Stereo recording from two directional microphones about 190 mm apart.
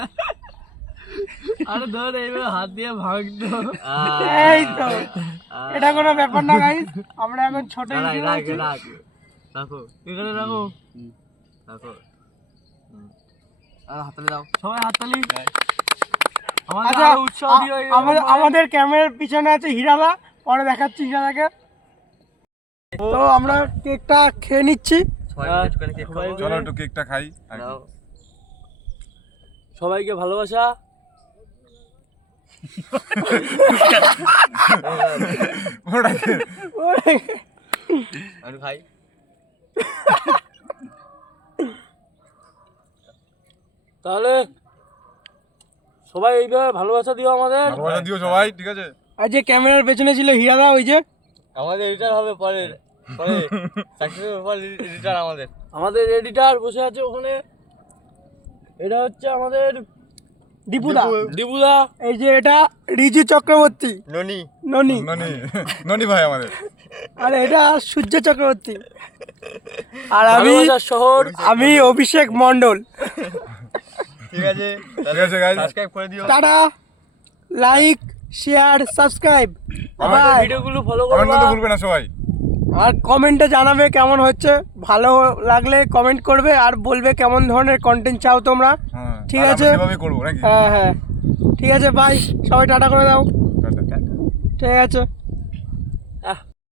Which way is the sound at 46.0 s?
15° right (ahead or behind).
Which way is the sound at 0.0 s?
20° right (ahead or behind).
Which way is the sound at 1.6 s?
20° right (ahead or behind).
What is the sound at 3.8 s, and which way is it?
A man's voice, 30° right (ahead or behind).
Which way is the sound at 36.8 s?
25° right (ahead or behind).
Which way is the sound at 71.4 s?
5° right (ahead or behind).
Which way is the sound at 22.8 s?
5° right (ahead or behind).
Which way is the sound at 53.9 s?
25° right (ahead or behind).